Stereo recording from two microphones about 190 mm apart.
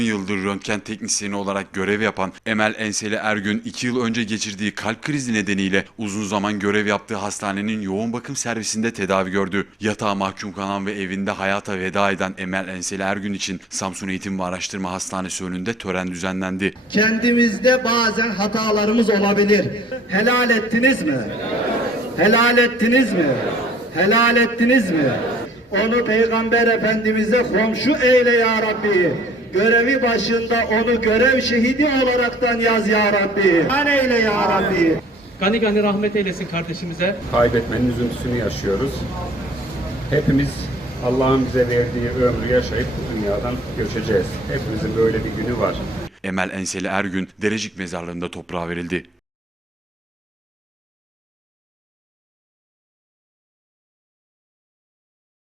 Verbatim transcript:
yıldır röntgen teknisyeni olarak görev yapan Emel Enseli Ergün, iki yıl önce geçirdiği kalp krizi nedeniyle uzun zaman görev yaptığı hastanenin yoğun bakım servisinde tedavi gördü. Yatağa mahkum kalan ve evinde hayata veda eden Emel Enseli Ergün için Samsun Eğitim ve Araştırma Hastanesi önünde tören düzenlendi. Kendimizde bazen hatalarımız olabilir. Helal ettiniz mi? Helal ettiniz mi? Helal ettiniz mi? Onu Peygamber Efendimiz'e komşu eyle ya Rabbi. Görevi başında onu görev şehidi olaraktan yaz ya Rabbi. Kan eyle ya Rabbi. Gani gani rahmet eylesin kardeşimize. Kaybetmenin üzüntüsünü yaşıyoruz. Hepimiz Allah'ın bize verdiği ömrü yaşayıp bu dünyadan göçeceğiz. Hepimizin böyle bir günü var. Emel Enseli Ergün Derecik Mezarlığı'nda toprağa verildi.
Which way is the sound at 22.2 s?
90° left.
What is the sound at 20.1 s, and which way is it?
A man's voice, 90° left.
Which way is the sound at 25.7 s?
75° left (ahead or behind).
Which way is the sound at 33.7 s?
10° left (ahead or behind).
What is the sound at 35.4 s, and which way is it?
A man's voice, 50° left (ahead or behind).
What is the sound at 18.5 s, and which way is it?
A man's voice, 25° left (ahead or behind).